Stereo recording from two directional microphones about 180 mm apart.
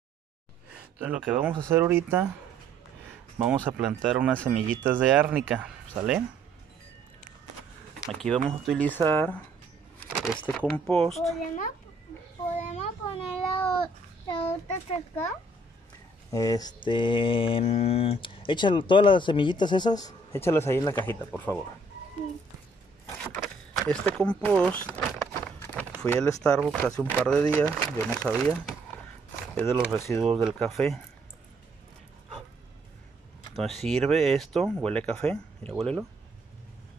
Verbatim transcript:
Entonces lo que vamos a hacer ahorita, vamos a plantar unas semillitas de árnica, ¿sale? Aquí vamos a utilizar este compost. ¿Podemos, ¿podemos poner la, la otra acá? Este, échalo, todas las semillitas esas, échalas ahí en la cajita, por favor. Sí. Este compost, fui al Starbucks hace un par de días, yo no sabía, es de los residuos del café. Entonces sirve esto, huele a café, mira, huélelo.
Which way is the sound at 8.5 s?
5° left (ahead or behind).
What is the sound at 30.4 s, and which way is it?
Speech, centre (ahead or behind).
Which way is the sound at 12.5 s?
35° left (ahead or behind).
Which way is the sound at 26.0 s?
15° left (ahead or behind).